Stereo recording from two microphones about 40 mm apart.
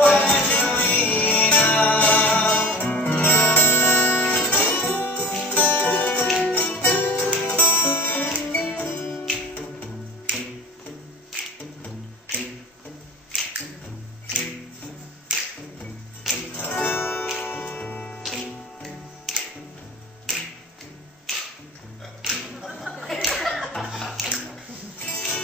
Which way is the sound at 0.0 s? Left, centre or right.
Centre.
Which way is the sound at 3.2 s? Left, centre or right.
Left.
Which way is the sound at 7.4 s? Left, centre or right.
Left.